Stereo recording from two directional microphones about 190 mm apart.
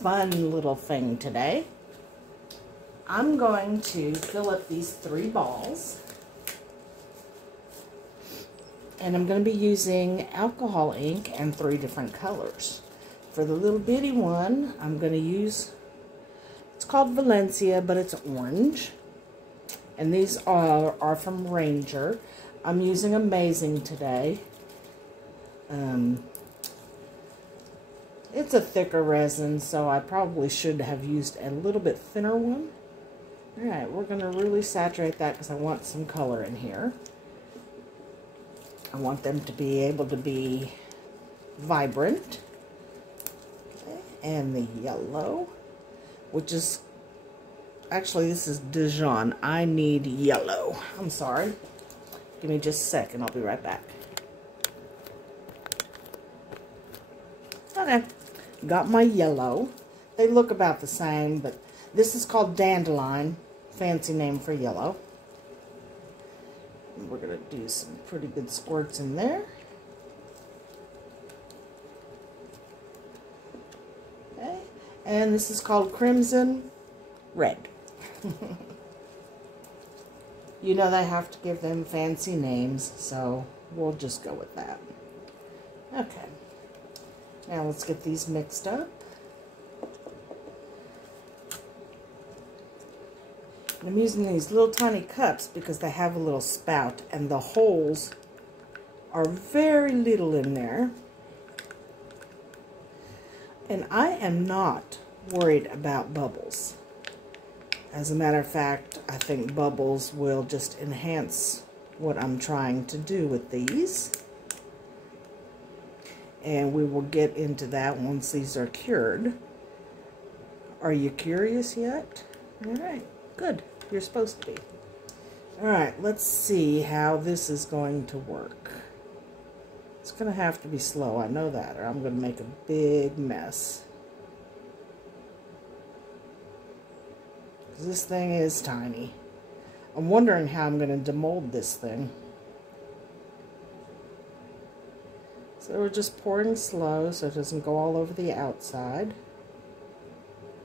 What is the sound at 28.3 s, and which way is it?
A woman's voice, 15° right (ahead or behind).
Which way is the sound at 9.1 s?
20° right (ahead or behind).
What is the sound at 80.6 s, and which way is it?
A woman's voice, 20° right (ahead or behind).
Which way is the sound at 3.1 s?
10° right (ahead or behind).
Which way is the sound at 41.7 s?
15° right (ahead or behind).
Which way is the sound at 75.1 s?
20° right (ahead or behind).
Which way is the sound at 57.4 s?
15° right (ahead or behind).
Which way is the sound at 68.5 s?
20° right (ahead or behind).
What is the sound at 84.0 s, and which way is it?
A woman's voice, 20° right (ahead or behind).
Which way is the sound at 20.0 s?
15° right (ahead or behind).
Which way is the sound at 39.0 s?
20° right (ahead or behind).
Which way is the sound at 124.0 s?
15° right (ahead or behind).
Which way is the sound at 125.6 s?
20° right (ahead or behind).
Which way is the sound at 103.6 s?
10° right (ahead or behind).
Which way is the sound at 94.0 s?
20° right (ahead or behind).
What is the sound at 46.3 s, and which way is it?
A woman's voice, 20° right (ahead or behind).